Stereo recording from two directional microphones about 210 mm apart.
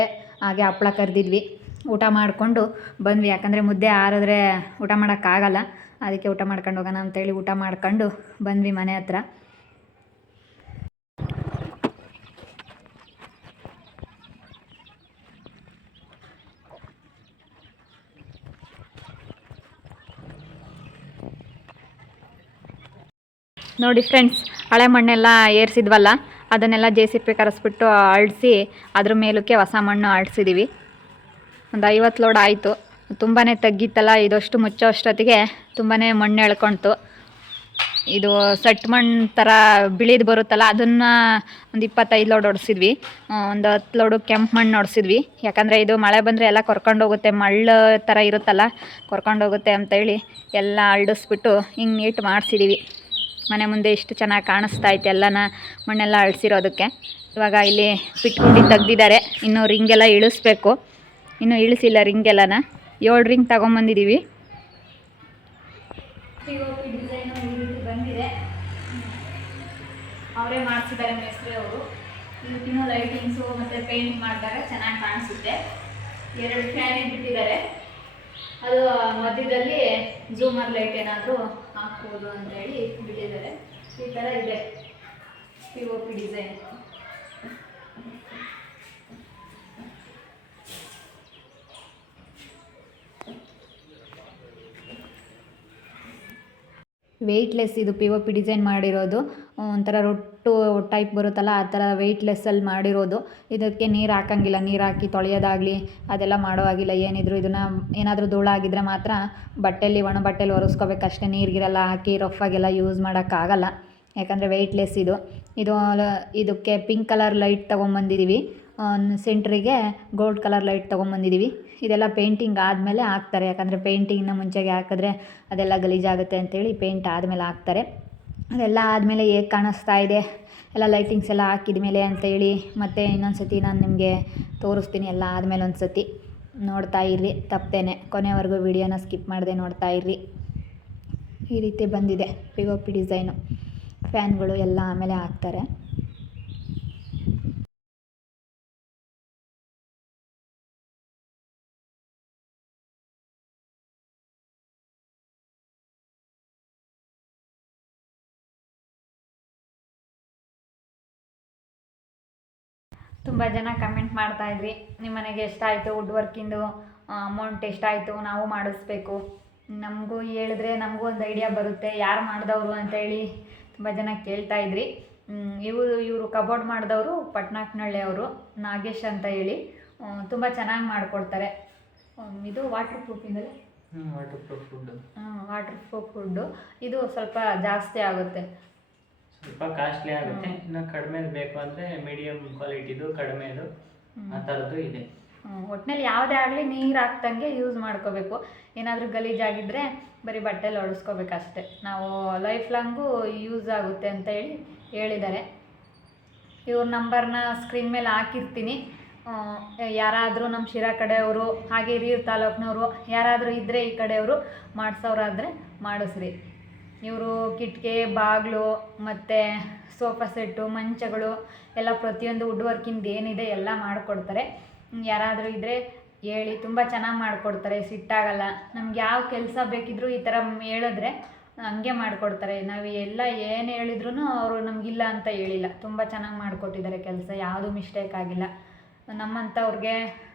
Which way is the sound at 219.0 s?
5° left (ahead or behind).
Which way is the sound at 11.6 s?
10° left (ahead or behind).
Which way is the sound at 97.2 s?
15° left (ahead or behind).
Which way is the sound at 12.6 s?
5° right (ahead or behind).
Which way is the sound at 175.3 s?
5° left (ahead or behind).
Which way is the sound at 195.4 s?
5° left (ahead or behind).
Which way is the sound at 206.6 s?
5° left (ahead or behind).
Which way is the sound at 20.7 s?
30° left (ahead or behind).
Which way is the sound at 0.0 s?
20° left (ahead or behind).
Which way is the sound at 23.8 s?
5° right (ahead or behind).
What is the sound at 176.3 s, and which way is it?
A woman's voice, 10° left (ahead or behind).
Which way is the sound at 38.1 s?
Centre (ahead or behind).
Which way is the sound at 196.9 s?
5° left (ahead or behind).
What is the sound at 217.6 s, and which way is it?
Speech, 5° left (ahead or behind).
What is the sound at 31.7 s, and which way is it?
A woman's voice, centre (ahead or behind).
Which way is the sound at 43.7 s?
Centre (ahead or behind).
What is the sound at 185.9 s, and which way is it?
A woman's voice, 15° left (ahead or behind).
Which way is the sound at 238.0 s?
5° left (ahead or behind).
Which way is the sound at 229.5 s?
5° left (ahead or behind).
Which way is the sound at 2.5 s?
15° left (ahead or behind).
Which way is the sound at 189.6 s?
5° right (ahead or behind).